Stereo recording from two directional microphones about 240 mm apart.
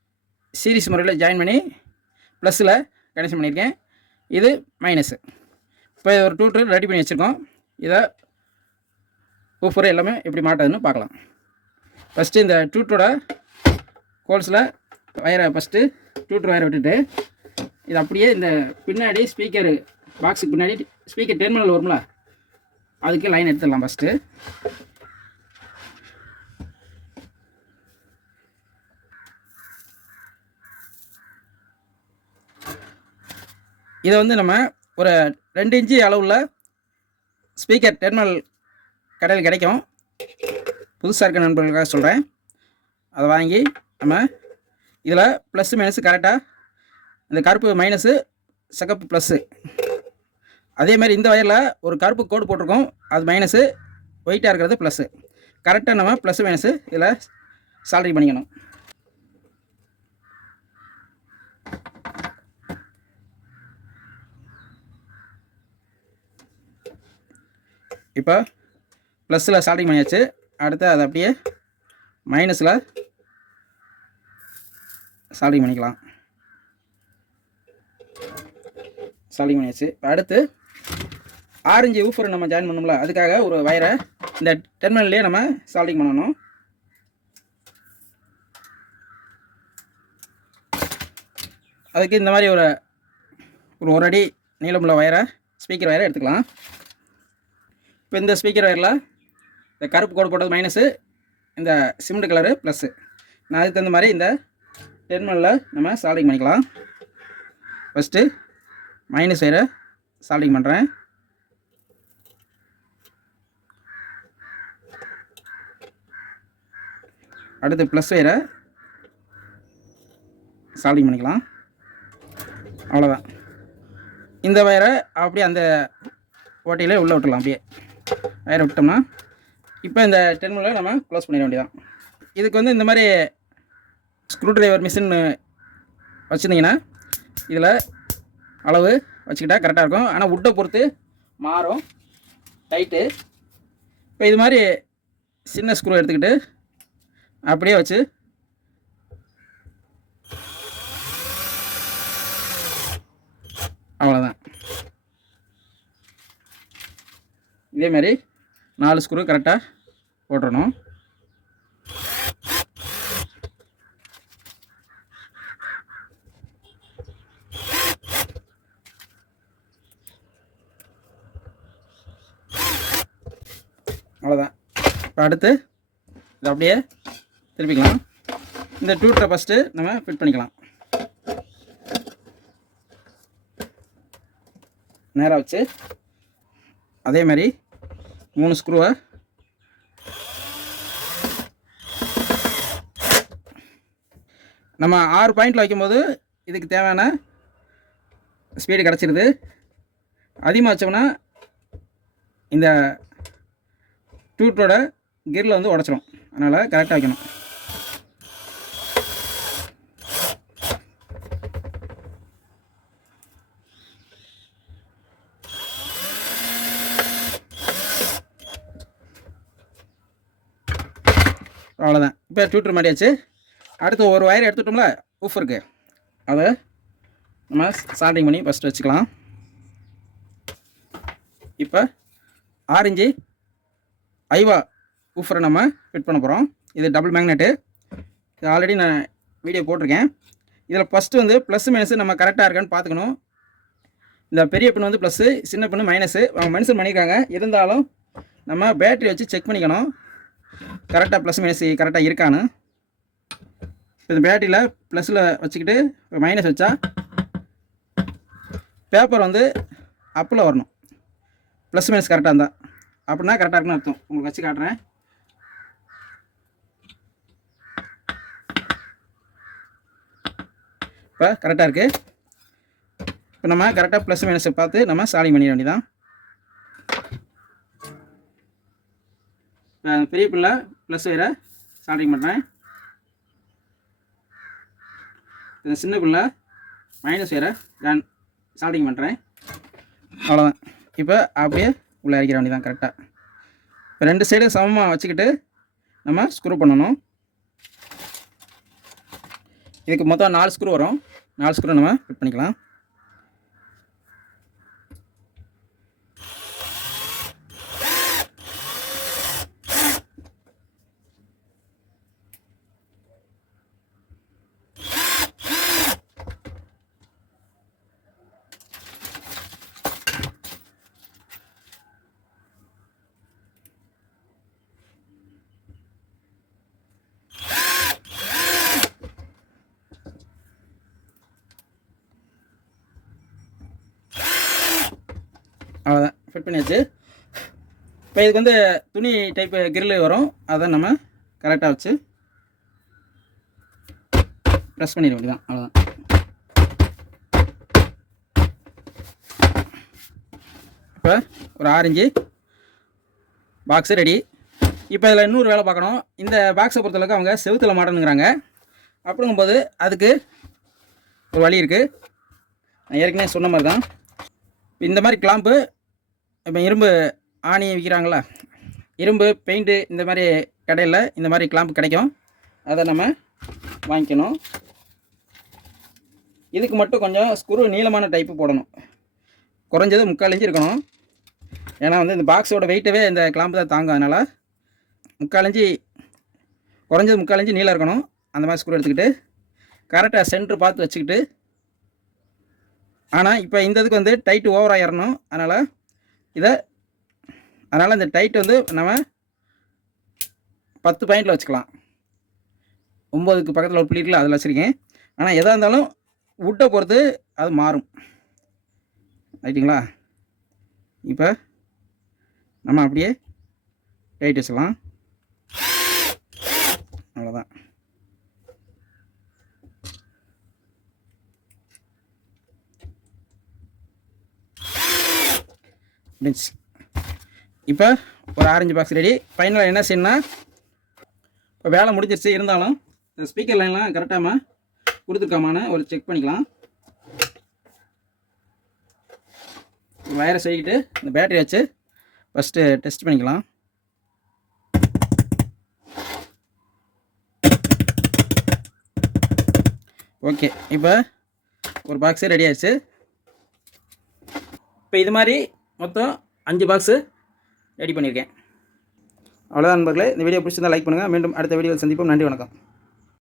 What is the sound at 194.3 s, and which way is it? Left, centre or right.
A man's voice, right.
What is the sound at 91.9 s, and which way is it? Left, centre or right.
Speech, right.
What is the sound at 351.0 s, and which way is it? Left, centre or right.
Speech, right.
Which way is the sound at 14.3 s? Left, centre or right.
Right.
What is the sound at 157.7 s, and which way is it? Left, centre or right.
Speech, right.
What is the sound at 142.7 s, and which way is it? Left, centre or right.
Speech, right.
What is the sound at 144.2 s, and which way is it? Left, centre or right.
Speech, right.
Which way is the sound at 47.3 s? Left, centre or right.
Right.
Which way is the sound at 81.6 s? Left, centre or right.
Right.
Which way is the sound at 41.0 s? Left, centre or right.
Right.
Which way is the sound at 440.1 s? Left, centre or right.
Right.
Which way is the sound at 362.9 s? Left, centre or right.
Right.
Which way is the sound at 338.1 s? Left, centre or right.
Right.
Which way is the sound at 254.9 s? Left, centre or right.
Right.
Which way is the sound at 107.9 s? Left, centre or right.
Right.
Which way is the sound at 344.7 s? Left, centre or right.
Right.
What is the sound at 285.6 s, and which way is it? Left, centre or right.
Speech, right.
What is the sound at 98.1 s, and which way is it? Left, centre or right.
Speech, right.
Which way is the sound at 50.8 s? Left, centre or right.
Right.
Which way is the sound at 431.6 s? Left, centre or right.
Right.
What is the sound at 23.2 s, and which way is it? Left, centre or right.
Speech, right.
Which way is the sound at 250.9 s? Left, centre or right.
Right.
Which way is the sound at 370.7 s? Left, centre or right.
Right.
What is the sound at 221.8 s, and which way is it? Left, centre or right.
Speech, right.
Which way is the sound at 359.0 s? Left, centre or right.
Right.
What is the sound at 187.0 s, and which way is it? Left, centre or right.
Speech, right.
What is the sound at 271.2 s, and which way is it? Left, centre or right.
Speech, right.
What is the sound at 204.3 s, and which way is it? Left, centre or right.
Speech, right.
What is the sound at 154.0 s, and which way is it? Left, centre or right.
Speech, right.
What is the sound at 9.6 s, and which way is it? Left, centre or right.
Speech, right.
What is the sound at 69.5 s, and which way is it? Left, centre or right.
Speech, right.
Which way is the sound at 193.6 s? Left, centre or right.
Right.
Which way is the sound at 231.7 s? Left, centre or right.
Right.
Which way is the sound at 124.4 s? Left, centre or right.
Right.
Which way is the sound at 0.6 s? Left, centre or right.
Right.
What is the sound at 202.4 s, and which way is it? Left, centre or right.
Speech, right.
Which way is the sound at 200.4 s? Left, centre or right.
Right.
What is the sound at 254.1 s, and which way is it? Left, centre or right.
Speech, right.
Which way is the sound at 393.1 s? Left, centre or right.
Right.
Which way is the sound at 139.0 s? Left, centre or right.
Right.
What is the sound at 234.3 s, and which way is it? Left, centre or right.
Speech, right.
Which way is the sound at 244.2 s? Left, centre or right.
Right.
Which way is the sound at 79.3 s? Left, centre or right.
Right.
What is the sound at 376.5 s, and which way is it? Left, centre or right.
Speech, right.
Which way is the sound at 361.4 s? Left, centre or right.
Right.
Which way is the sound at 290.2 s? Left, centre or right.
Right.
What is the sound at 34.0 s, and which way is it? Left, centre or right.
Speech, right.